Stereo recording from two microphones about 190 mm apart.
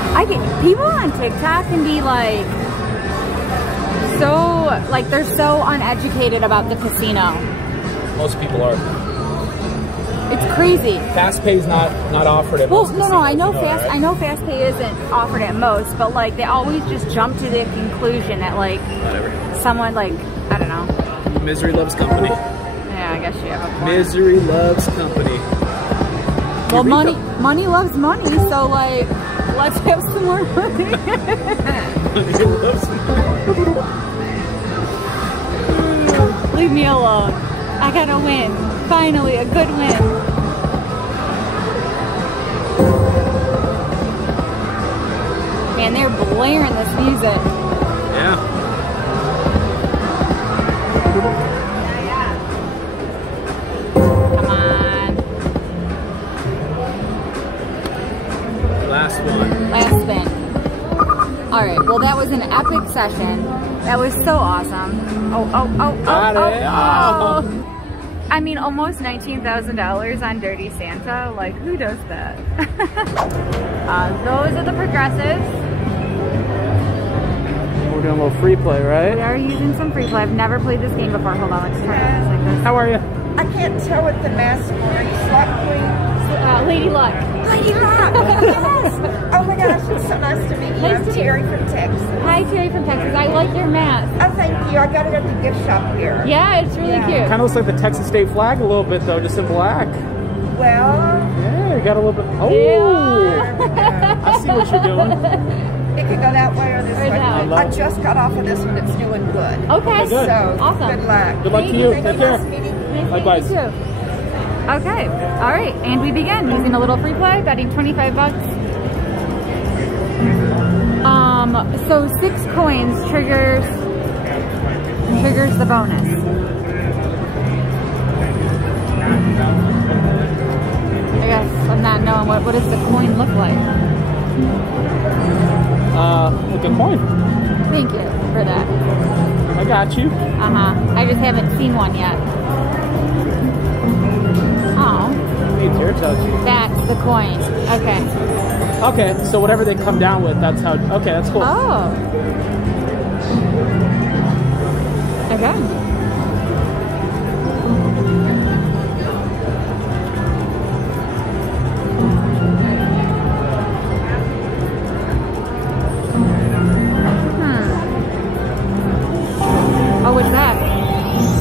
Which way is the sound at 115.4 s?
5° right (ahead or behind).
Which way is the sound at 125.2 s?
20° right (ahead or behind).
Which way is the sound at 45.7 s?
30° right (ahead or behind).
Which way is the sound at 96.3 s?
30° right (ahead or behind).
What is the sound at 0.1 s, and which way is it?
Speech, 10° right (ahead or behind).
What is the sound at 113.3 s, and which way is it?
Speech, 35° left (ahead or behind).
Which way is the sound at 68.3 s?
5° right (ahead or behind).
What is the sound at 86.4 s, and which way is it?
Music, 35° right (ahead or behind).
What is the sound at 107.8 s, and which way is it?
Speech, 60° right (ahead or behind).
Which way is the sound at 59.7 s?
30° right (ahead or behind).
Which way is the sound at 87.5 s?
65° right (ahead or behind).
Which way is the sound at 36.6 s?
35° right (ahead or behind).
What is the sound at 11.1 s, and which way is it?
Speech, 30° left (ahead or behind).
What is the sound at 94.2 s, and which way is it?
Speech, 65° right (ahead or behind).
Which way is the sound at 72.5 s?
10° right (ahead or behind).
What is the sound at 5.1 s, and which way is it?
Speech, 15° right (ahead or behind).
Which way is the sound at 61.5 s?
25° right (ahead or behind).